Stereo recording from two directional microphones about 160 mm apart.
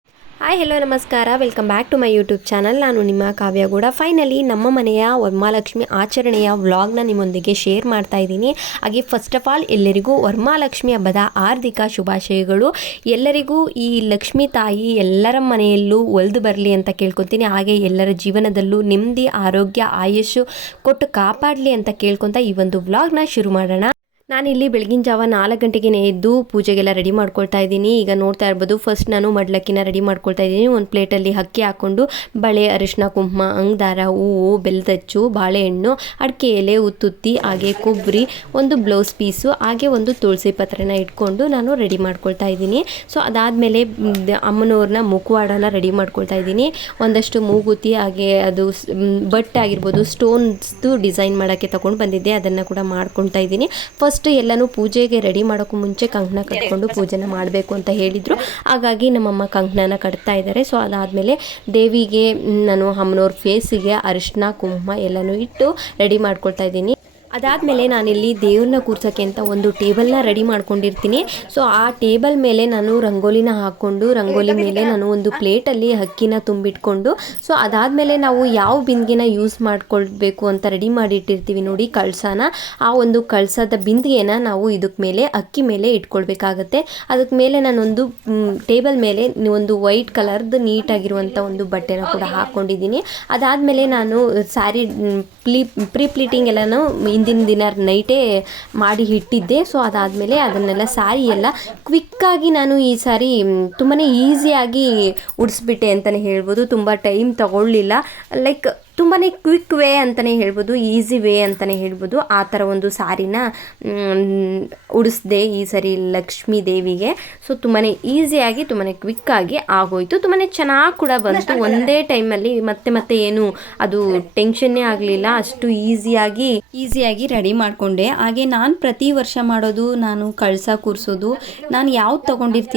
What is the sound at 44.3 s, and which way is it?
Speech, 45° right (ahead or behind).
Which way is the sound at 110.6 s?
15° right (ahead or behind).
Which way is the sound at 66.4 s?
25° right (ahead or behind).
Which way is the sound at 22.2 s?
50° right (ahead or behind).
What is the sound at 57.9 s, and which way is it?
A woman's voice, 35° right (ahead or behind).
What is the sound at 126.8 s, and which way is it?
A woman's voice, 50° right (ahead or behind).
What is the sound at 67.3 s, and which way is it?
A woman's voice, 40° right (ahead or behind).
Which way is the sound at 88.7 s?
30° right (ahead or behind).